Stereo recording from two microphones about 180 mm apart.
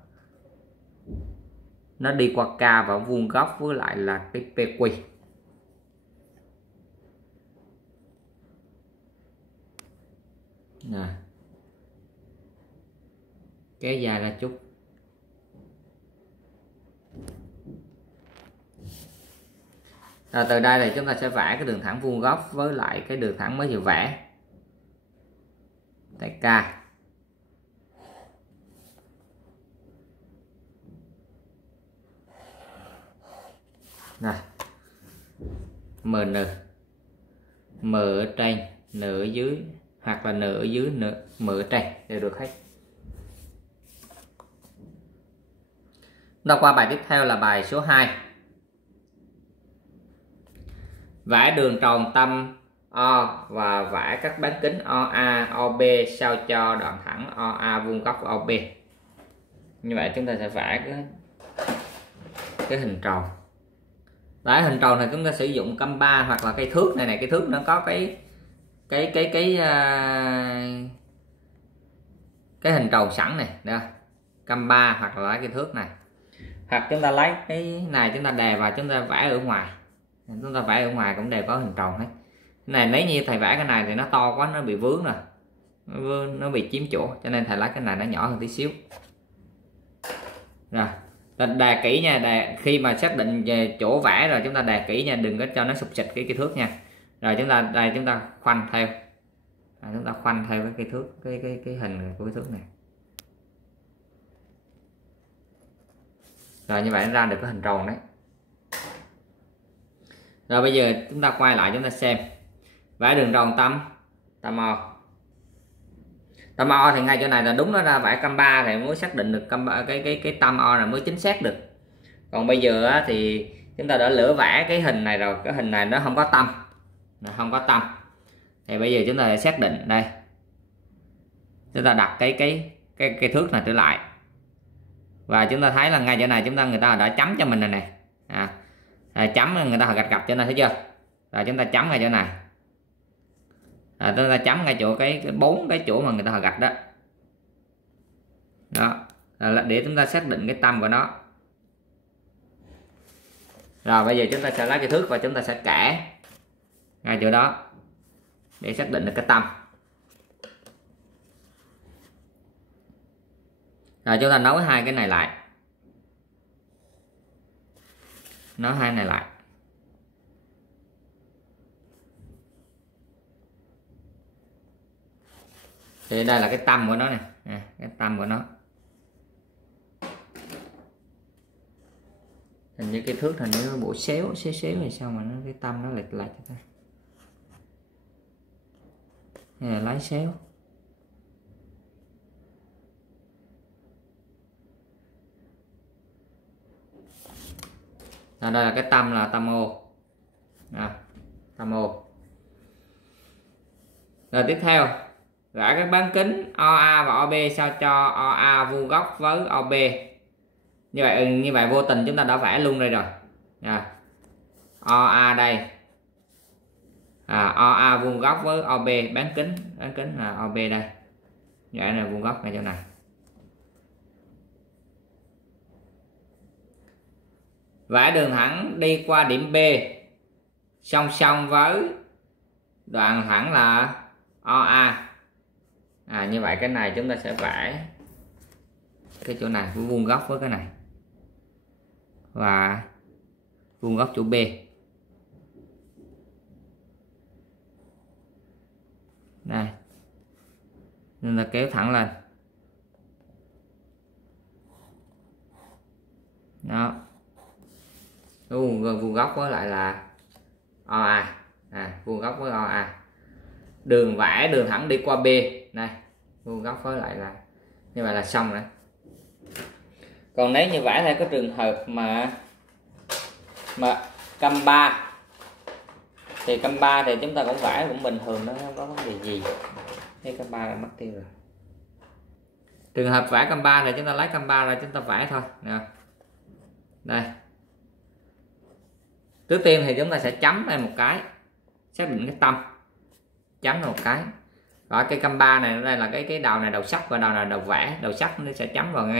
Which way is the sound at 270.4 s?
5° left (ahead or behind).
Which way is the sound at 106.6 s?
25° right (ahead or behind).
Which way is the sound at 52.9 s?
20° right (ahead or behind).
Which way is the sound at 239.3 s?
30° right (ahead or behind).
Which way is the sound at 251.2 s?
35° right (ahead or behind).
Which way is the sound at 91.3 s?
40° right (ahead or behind).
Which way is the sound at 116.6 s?
10° right (ahead or behind).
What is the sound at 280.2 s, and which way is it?
Speech, 5° left (ahead or behind).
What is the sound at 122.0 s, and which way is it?
Speech, centre (ahead or behind).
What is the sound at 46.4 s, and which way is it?
Speech, 20° right (ahead or behind).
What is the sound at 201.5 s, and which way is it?
A man's voice, 20° right (ahead or behind).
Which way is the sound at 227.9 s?
35° right (ahead or behind).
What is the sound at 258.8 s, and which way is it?
Speech, 25° right (ahead or behind).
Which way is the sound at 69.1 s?
25° right (ahead or behind).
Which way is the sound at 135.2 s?
40° right (ahead or behind).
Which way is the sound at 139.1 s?
45° right (ahead or behind).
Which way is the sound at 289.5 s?
25° right (ahead or behind).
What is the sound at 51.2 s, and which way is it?
Speech, 35° right (ahead or behind).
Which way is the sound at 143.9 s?
40° right (ahead or behind).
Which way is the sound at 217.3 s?
40° right (ahead or behind).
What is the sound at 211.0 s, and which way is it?
Speech, 40° right (ahead or behind).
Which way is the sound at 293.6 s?
25° right (ahead or behind).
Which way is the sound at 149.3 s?
55° right (ahead or behind).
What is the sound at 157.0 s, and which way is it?
Speech, 50° right (ahead or behind).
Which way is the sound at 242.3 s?
40° right (ahead or behind).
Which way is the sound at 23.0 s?
20° right (ahead or behind).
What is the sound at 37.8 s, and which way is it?
Speech, 40° right (ahead or behind).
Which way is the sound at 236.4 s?
15° right (ahead or behind).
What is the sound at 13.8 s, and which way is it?
Speech, 35° right (ahead or behind).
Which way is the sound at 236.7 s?
5° right (ahead or behind).